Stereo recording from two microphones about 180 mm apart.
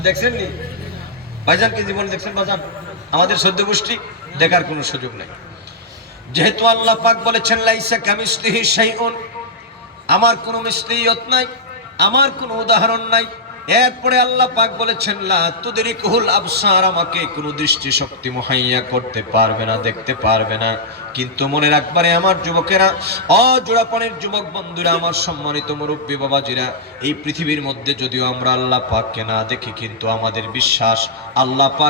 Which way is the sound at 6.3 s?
65° right (ahead or behind).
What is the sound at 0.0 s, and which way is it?
A man's voice, 65° right (ahead or behind).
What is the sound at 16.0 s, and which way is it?
A man's voice, 65° right (ahead or behind).